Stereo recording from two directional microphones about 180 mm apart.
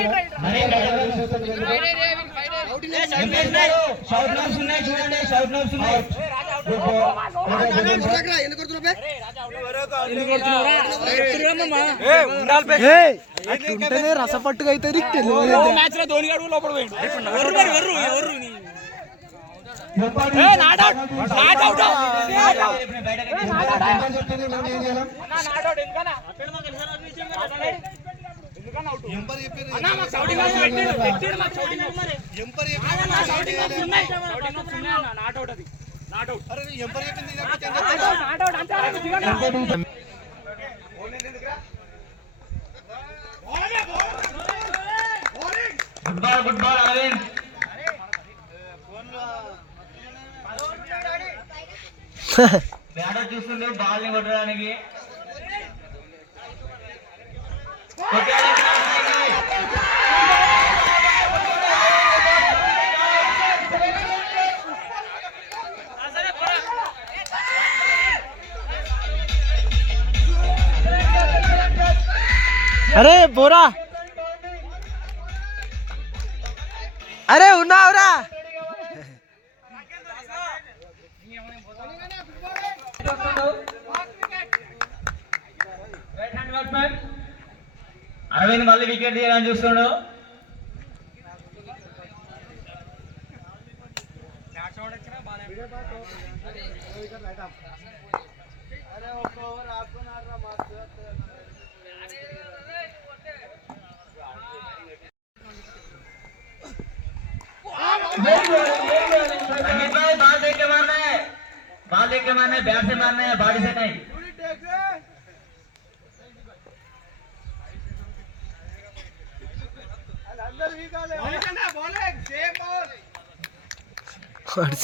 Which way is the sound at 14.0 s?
25° right (ahead or behind).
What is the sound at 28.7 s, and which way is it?
A man's voice, 50° right (ahead or behind).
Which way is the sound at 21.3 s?
40° right (ahead or behind).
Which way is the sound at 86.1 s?
65° right (ahead or behind).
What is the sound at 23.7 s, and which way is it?
Speech, 25° right (ahead or behind).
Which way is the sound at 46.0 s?
40° right (ahead or behind).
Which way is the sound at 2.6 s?
85° right.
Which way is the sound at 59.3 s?
40° right (ahead or behind).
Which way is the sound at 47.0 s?
70° right (ahead or behind).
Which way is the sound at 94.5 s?
75° right (ahead or behind).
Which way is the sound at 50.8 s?
90° right.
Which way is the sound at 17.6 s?
65° right (ahead or behind).